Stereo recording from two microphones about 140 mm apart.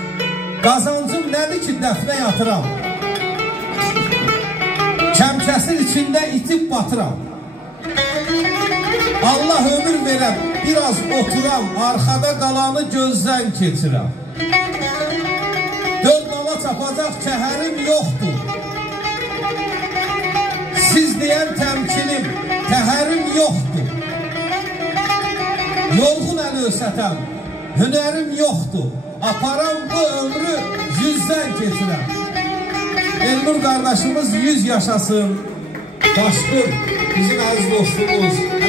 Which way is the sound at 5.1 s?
10° left (ahead or behind).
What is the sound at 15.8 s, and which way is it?
Music, 20° right (ahead or behind).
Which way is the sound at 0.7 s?
15° right (ahead or behind).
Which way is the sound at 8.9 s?
15° right (ahead or behind).